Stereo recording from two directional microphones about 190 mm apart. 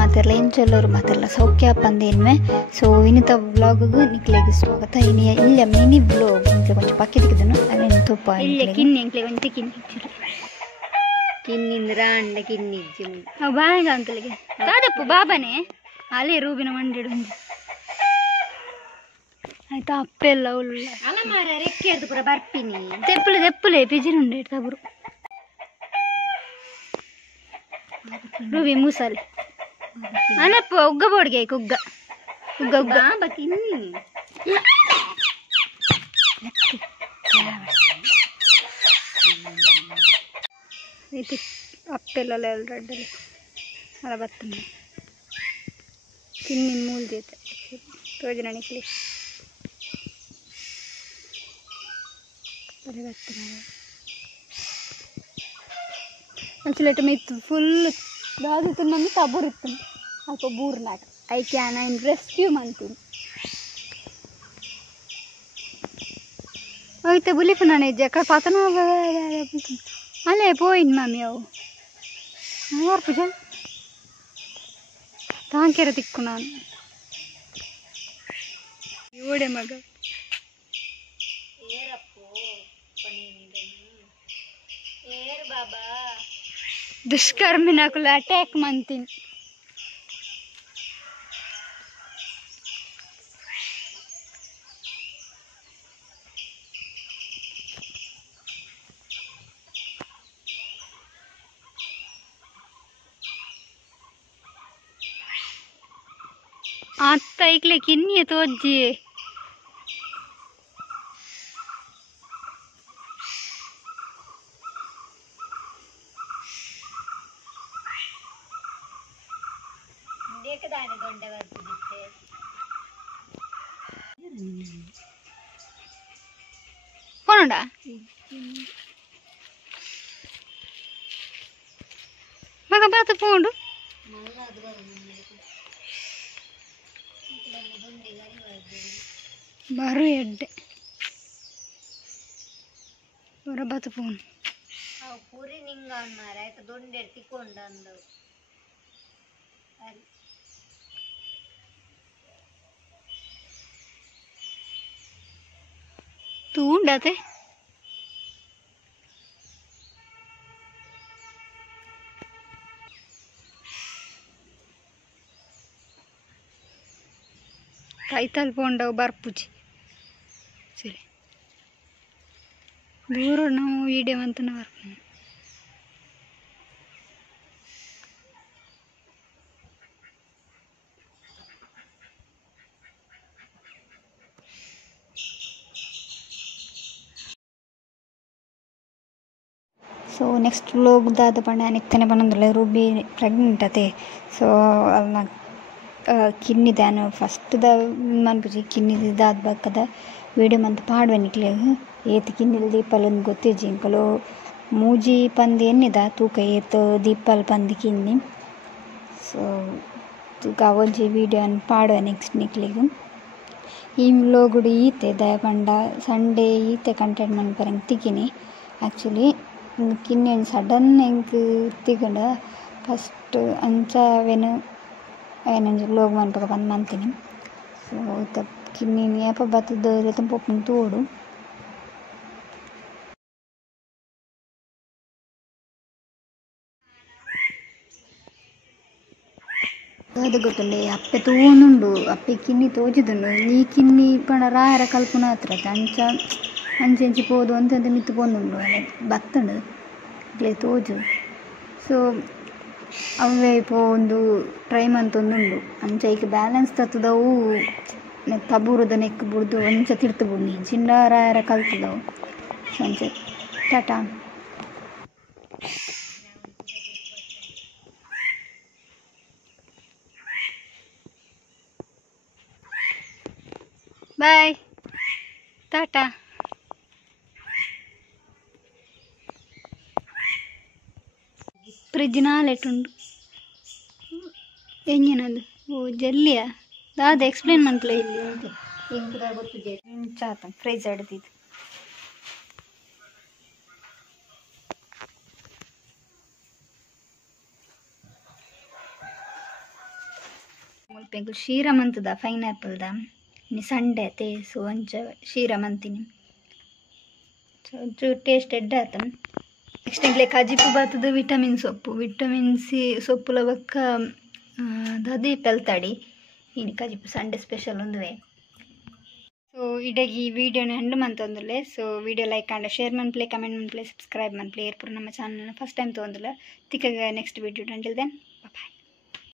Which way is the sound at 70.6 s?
5° right (ahead or behind).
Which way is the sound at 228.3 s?
20° left (ahead or behind).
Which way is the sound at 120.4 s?
25° right (ahead or behind).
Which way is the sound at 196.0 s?
50° left (ahead or behind).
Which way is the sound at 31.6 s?
Centre (ahead or behind).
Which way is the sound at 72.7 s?
5° right (ahead or behind).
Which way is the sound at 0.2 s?
50° left (ahead or behind).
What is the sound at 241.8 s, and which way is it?
Speech, 10° left (ahead or behind).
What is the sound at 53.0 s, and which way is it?
Speech, centre (ahead or behind).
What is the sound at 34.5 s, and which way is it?
Dog, 65° right (ahead or behind).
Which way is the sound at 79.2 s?
Centre (ahead or behind).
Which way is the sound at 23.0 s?
15° right (ahead or behind).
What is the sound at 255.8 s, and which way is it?
Speech, 10° right (ahead or behind).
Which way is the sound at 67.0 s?
5° right (ahead or behind).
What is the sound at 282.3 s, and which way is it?
Speech, 5° left (ahead or behind).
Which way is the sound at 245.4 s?
10° right (ahead or behind).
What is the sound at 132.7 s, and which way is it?
Speech, 10° right (ahead or behind).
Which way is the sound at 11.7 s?
50° right (ahead or behind).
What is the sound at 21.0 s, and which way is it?
Speech, 35° right (ahead or behind).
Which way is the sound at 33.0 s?
60° right (ahead or behind).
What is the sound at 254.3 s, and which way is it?
Speech, 10° left (ahead or behind).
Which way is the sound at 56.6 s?
20° right (ahead or behind).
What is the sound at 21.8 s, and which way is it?
Speech, 60° right (ahead or behind).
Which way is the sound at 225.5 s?
25° left (ahead or behind).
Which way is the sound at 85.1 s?
25° right (ahead or behind).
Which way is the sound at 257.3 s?
30° left (ahead or behind).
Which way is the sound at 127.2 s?
5° right (ahead or behind).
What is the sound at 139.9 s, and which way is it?
Bird, 5° right (ahead or behind).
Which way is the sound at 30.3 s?
10° right (ahead or behind).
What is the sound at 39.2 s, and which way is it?
Squeak, 60° right (ahead or behind).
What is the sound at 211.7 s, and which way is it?
Speech, 35° left (ahead or behind).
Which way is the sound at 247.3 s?
10° left (ahead or behind).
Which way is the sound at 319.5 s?
Centre (ahead or behind).